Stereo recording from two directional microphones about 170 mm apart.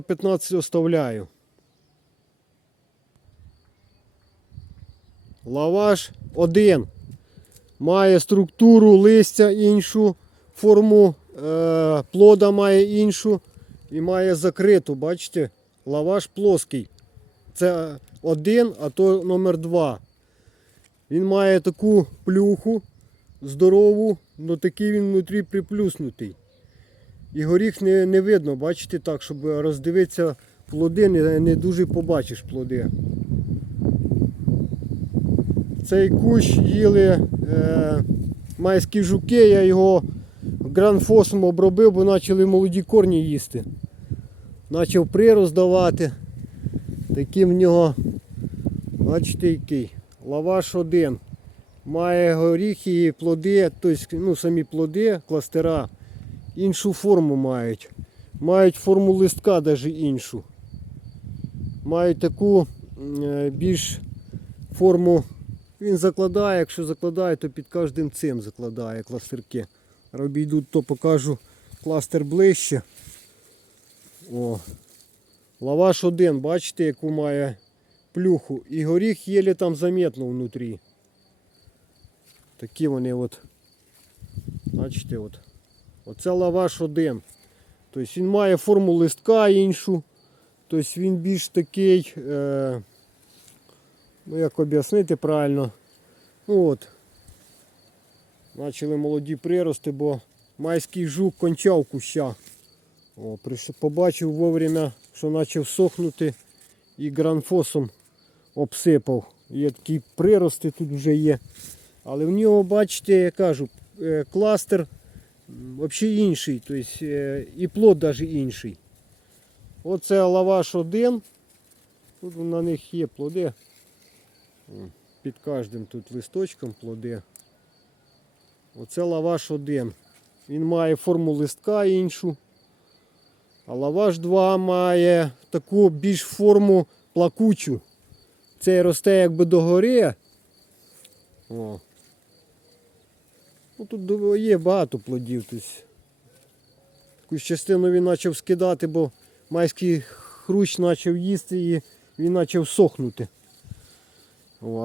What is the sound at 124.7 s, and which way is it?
Speech, 10° left (ahead or behind).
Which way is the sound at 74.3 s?
15° left (ahead or behind).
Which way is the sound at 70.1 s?
25° right (ahead or behind).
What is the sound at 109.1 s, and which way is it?
Speech, 30° left (ahead or behind).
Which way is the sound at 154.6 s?
5° left (ahead or behind).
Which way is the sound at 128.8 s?
5° right (ahead or behind).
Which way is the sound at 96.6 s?
20° right (ahead or behind).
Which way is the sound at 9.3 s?
30° right (ahead or behind).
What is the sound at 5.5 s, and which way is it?
Speech, centre (ahead or behind).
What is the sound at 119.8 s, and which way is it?
Speech, 5° left (ahead or behind).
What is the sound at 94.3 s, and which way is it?
Speech, 20° left (ahead or behind).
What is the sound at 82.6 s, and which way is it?
Speech, centre (ahead or behind).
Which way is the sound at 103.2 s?
20° left (ahead or behind).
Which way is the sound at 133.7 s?
Centre (ahead or behind).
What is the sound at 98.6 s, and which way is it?
Speech, centre (ahead or behind).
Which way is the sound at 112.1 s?
Centre (ahead or behind).